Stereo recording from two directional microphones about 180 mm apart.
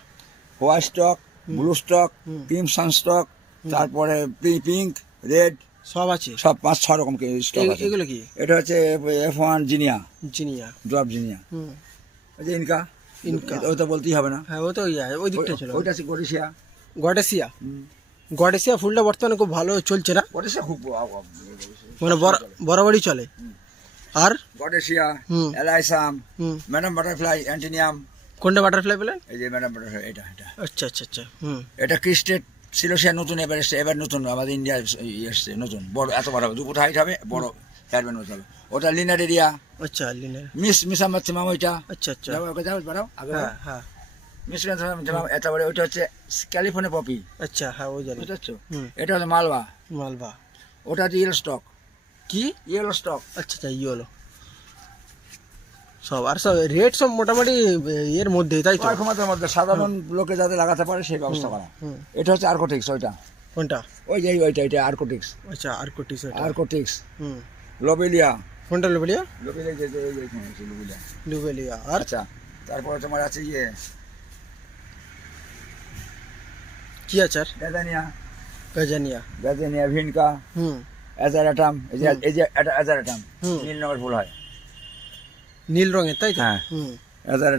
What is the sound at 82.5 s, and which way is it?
Speech, 15° left (ahead or behind).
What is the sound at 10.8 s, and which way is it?
Speech, 35° right (ahead or behind).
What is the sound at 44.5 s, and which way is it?
Speech, 25° left (ahead or behind).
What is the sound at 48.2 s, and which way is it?
Speech, 30° left (ahead or behind).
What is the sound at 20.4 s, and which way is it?
Speech, 50° right (ahead or behind).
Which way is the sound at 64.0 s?
45° right (ahead or behind).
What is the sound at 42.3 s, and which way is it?
Speech, 40° left (ahead or behind).